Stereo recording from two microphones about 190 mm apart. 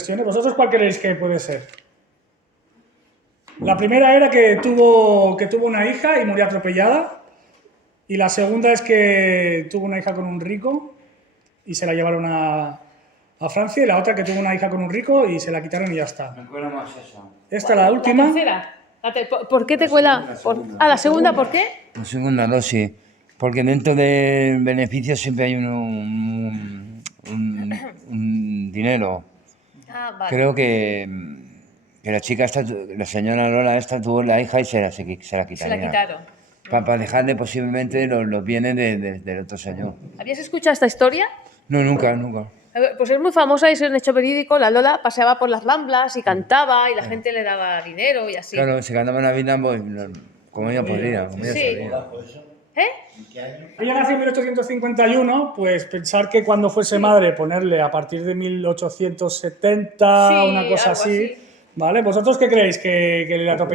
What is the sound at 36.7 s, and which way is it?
Speech, 45° right (ahead or behind).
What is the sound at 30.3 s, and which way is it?
Speech, 40° right (ahead or behind).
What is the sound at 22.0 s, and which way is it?
Speech, 60° right (ahead or behind).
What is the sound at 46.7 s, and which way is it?
A woman's voice, 40° left (ahead or behind).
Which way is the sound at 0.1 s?
50° right (ahead or behind).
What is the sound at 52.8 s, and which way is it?
A woman's voice, 45° left (ahead or behind).